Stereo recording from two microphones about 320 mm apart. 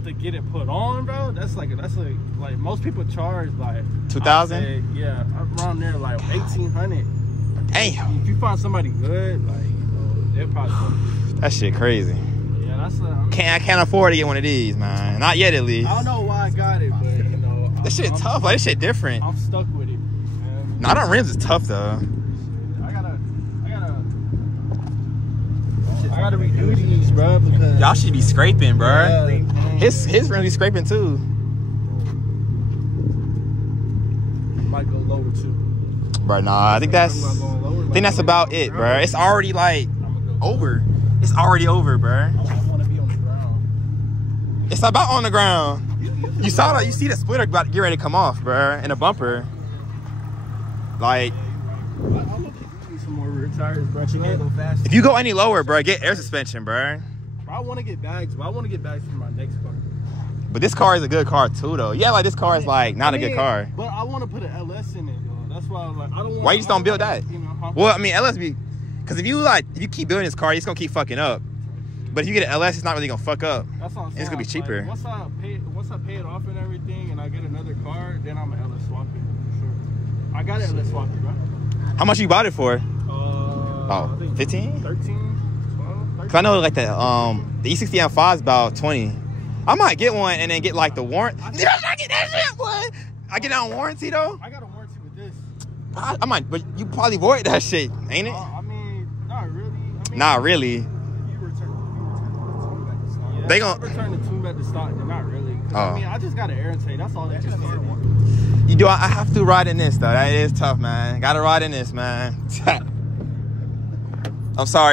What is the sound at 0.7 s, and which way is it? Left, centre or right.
Speech, centre.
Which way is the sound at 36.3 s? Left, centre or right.
Centre.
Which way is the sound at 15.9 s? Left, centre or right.
Left.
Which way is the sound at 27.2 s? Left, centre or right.
Left.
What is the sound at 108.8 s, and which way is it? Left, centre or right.
Speech, centre.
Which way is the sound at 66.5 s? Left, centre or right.
Centre.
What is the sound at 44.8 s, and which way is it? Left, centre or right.
Speech, centre.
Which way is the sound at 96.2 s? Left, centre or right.
Centre.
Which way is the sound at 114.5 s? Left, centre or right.
Centre.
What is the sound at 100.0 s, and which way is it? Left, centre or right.
Speech, centre.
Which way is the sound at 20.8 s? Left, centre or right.
Centre.